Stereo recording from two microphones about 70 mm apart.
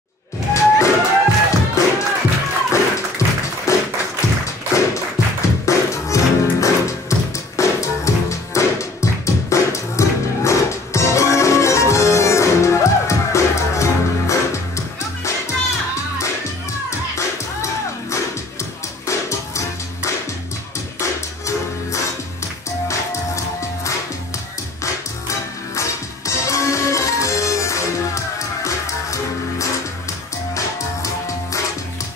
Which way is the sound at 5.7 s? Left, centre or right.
Left.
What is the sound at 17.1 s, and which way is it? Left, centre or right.
Music, left.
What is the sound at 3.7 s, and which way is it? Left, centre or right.
Tap, left.